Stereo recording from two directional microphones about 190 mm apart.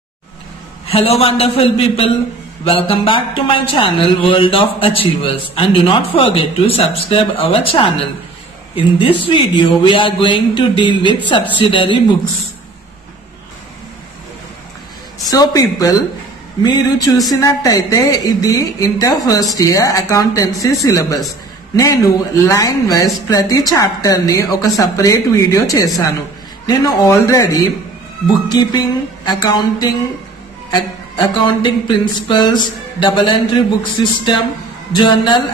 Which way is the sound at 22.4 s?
15° left (ahead or behind).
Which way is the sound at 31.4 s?
25° left (ahead or behind).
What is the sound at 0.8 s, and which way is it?
A man's voice, 30° left (ahead or behind).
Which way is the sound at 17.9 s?
20° left (ahead or behind).